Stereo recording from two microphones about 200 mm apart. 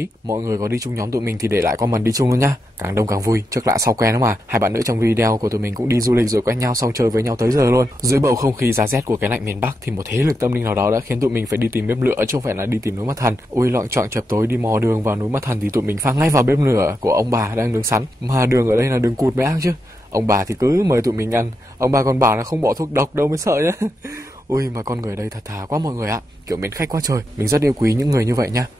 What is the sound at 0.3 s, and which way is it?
Speech, 15° right (ahead or behind).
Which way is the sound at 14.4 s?
10° right (ahead or behind).